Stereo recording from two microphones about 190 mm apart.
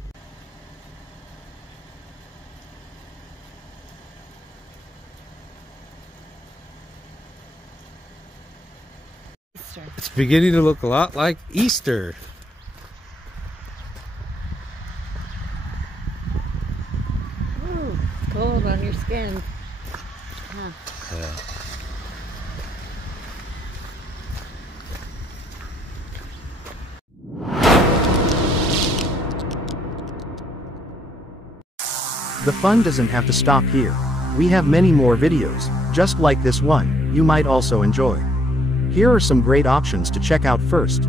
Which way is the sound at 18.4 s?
55° right (ahead or behind).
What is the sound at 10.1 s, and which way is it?
Speech, 5° left (ahead or behind).